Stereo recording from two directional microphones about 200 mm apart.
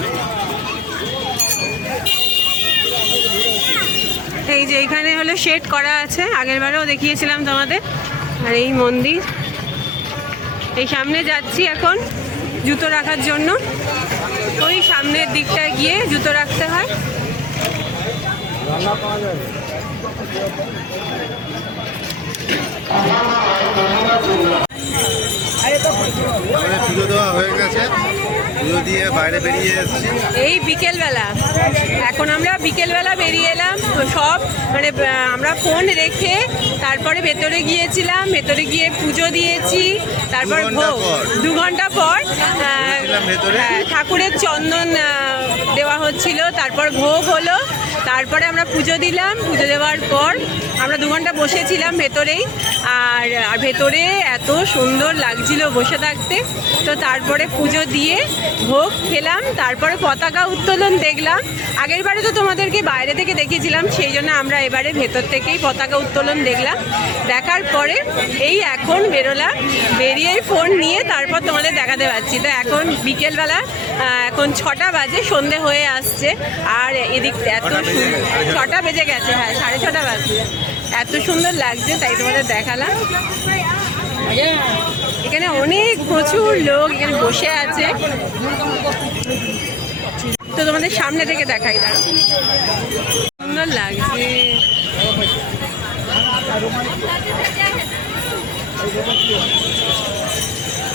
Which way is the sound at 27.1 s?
25° right (ahead or behind).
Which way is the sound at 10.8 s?
Centre (ahead or behind).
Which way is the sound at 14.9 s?
5° left (ahead or behind).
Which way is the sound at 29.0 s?
15° right (ahead or behind).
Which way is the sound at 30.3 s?
5° left (ahead or behind).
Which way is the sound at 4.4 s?
15° right (ahead or behind).